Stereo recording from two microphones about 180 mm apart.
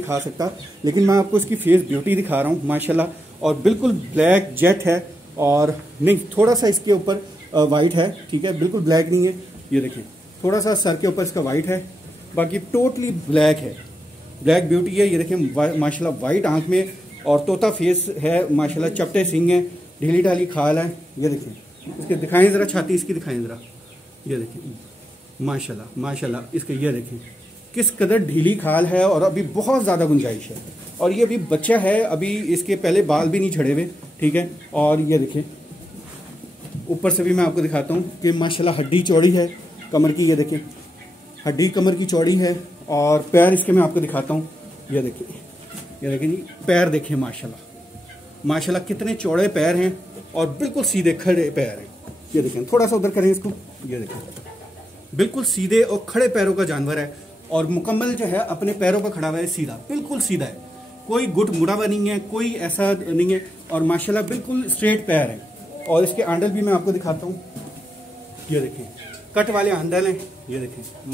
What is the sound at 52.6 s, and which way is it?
A man's voice, 15° left (ahead or behind).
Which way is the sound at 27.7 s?
5° left (ahead or behind).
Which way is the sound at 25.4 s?
5° right (ahead or behind).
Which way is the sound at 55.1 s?
Centre (ahead or behind).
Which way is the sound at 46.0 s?
5° left (ahead or behind).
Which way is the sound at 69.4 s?
5° right (ahead or behind).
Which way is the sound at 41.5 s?
20° left (ahead or behind).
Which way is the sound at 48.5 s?
Centre (ahead or behind).